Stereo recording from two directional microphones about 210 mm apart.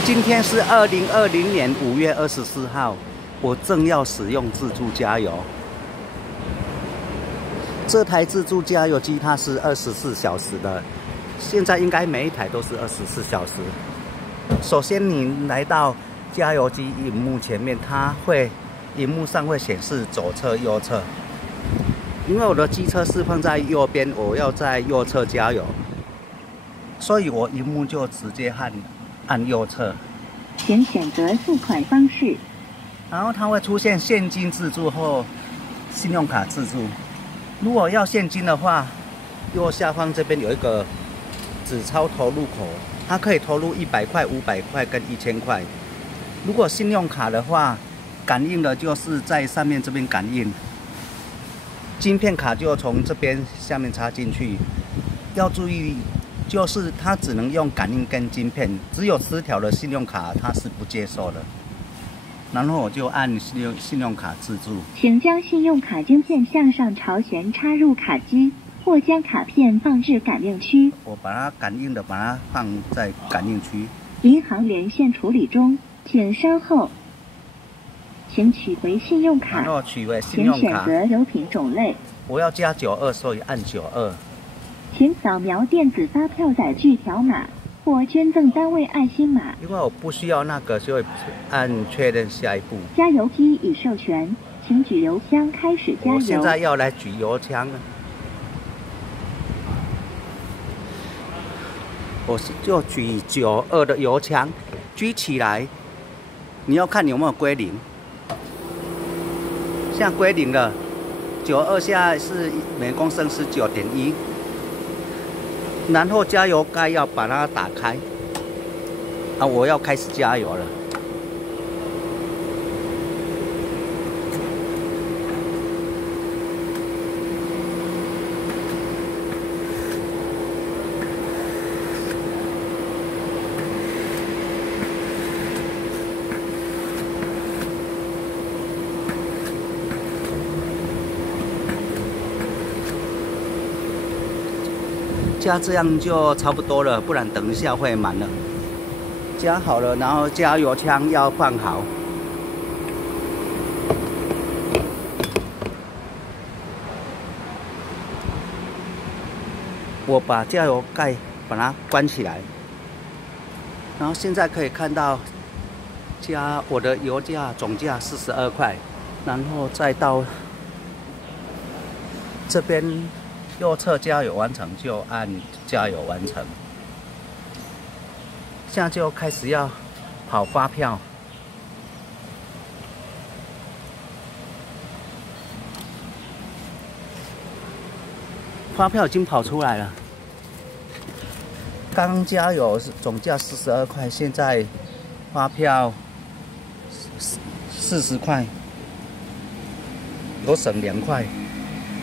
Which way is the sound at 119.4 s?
Centre (ahead or behind).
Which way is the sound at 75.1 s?
25° right (ahead or behind).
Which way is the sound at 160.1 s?
10° left (ahead or behind).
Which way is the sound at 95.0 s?
15° right (ahead or behind).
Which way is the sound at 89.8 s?
5° left (ahead or behind).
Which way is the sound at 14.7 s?
Centre (ahead or behind).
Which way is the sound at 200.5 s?
5° right (ahead or behind).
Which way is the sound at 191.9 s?
15° left (ahead or behind).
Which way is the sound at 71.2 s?
10° left (ahead or behind).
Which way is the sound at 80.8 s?
15° right (ahead or behind).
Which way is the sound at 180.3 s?
5° left (ahead or behind).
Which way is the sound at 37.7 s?
5° left (ahead or behind).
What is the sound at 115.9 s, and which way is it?
Speech, 5° left (ahead or behind).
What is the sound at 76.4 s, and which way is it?
A woman's voice, 20° right (ahead or behind).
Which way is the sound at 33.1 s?
5° left (ahead or behind).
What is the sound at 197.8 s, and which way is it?
Speech, 5° right (ahead or behind).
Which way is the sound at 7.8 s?
20° left (ahead or behind).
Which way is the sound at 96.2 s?
5° left (ahead or behind).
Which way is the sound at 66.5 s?
15° right (ahead or behind).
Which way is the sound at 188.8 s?
5° left (ahead or behind).